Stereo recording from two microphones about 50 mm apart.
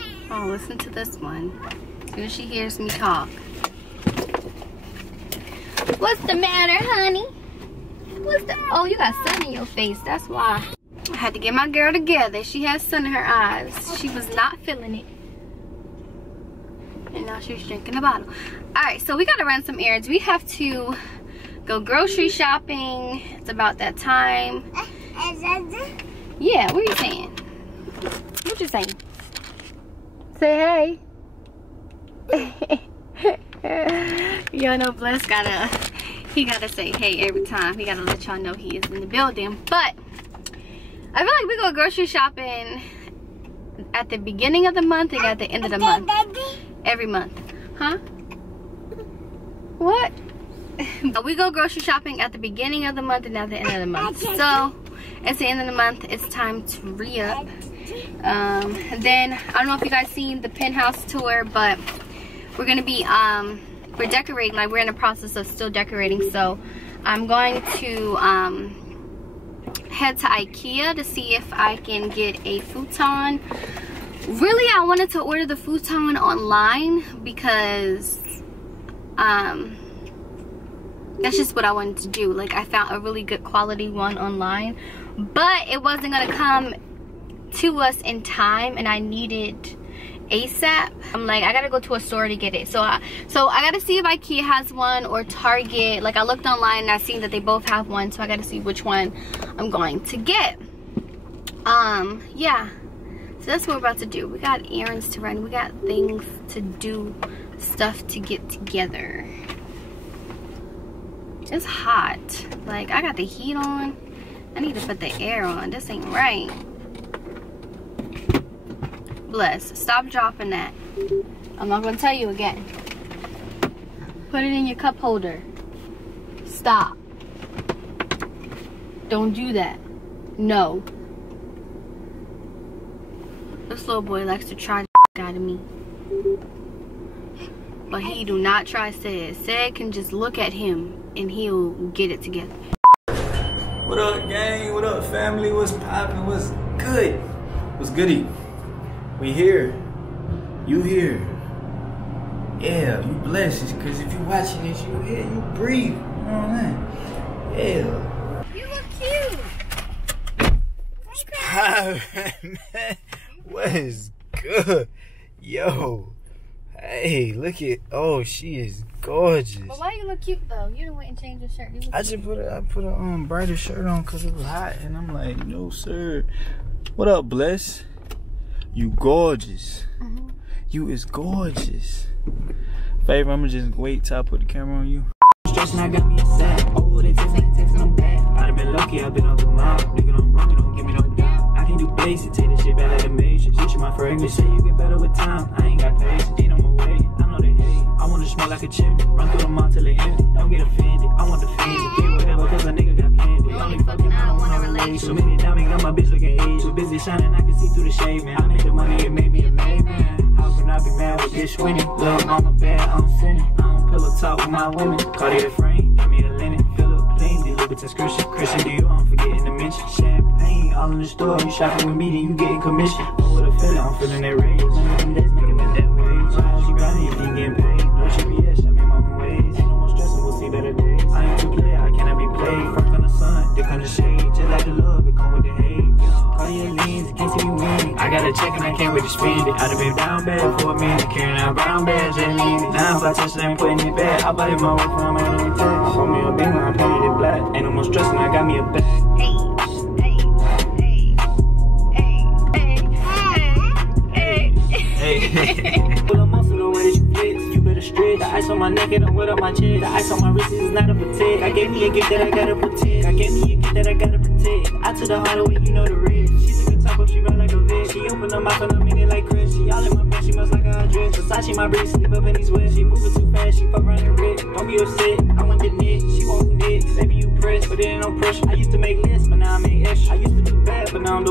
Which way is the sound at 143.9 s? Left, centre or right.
Centre.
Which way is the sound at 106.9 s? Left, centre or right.
Left.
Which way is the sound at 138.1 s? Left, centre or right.
Centre.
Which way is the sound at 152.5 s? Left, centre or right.
Right.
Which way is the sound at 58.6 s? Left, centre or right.
Centre.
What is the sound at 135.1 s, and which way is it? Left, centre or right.
Speech, left.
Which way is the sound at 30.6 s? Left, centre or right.
Left.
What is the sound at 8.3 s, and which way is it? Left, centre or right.
A woman's voice, left.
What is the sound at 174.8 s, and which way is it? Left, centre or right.
Speech, centre.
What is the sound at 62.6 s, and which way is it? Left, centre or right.
A woman's voice, centre.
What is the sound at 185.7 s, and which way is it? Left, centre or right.
Speech, right.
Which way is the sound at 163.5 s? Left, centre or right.
Right.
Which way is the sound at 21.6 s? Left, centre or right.
Left.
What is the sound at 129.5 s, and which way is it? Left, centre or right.
Speech, centre.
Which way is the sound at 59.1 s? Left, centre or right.
Centre.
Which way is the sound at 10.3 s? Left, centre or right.
Left.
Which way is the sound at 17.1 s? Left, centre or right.
Left.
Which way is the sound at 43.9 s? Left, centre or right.
Centre.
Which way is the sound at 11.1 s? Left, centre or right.
Centre.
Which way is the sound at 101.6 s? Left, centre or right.
Left.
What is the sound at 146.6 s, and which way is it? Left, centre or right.
Music, centre.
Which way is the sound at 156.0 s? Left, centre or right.
Centre.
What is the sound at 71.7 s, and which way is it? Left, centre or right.
A woman's voice, centre.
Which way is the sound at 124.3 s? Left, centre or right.
Centre.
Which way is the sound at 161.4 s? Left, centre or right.
Right.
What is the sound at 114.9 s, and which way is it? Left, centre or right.
A woman's voice, centre.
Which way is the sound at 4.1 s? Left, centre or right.
Centre.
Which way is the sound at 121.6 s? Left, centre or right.
Centre.